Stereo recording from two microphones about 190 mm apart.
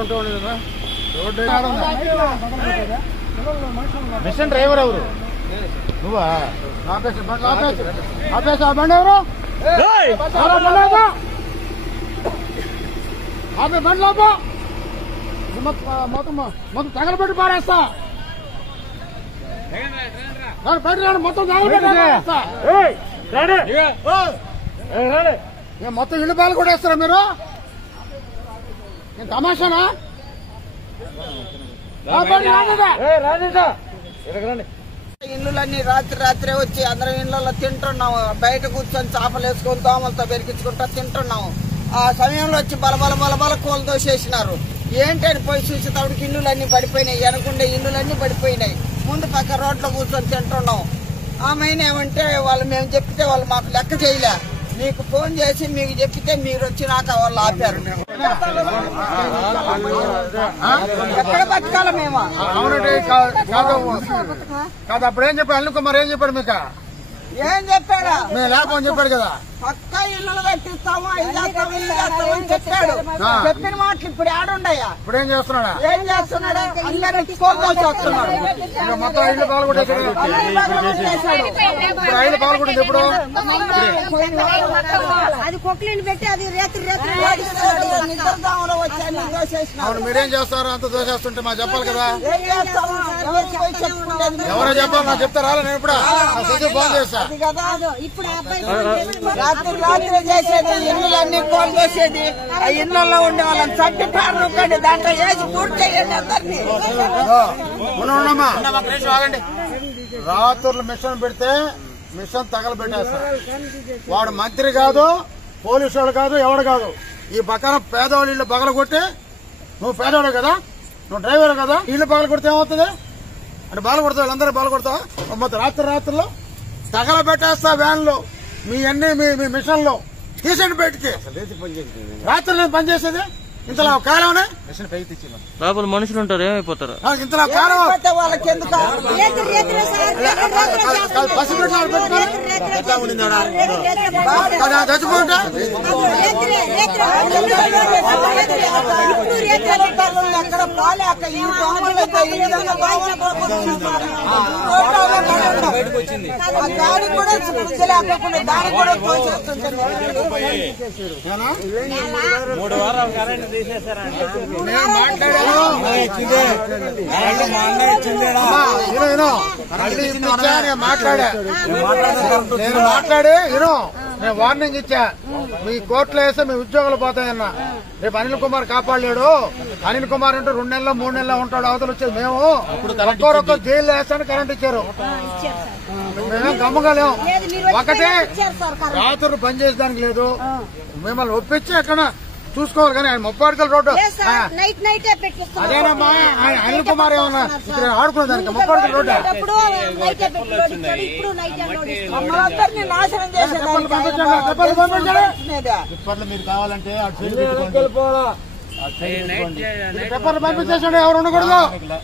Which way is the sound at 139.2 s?
50° right (ahead or behind).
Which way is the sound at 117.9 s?
10° right (ahead or behind).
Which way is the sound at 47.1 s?
5° left (ahead or behind).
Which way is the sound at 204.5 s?
15° left (ahead or behind).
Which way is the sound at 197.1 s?
20° left (ahead or behind).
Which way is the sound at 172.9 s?
Centre (ahead or behind).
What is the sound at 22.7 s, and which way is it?
Speech, centre (ahead or behind).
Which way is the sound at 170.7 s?
Centre (ahead or behind).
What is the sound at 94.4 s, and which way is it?
Speech, centre (ahead or behind).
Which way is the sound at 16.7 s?
20° left (ahead or behind).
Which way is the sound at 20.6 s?
30° left (ahead or behind).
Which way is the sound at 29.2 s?
25° left (ahead or behind).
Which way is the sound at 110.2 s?
10° right (ahead or behind).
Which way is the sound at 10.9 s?
15° left (ahead or behind).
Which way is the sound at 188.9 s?
35° left (ahead or behind).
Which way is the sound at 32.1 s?
45° left (ahead or behind).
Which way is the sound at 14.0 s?
25° left (ahead or behind).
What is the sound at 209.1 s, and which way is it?
A man's voice, 55° right (ahead or behind).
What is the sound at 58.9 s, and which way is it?
Speech, 5° left (ahead or behind).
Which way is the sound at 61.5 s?
10° right (ahead or behind).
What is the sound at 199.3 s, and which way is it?
Speech, 35° right (ahead or behind).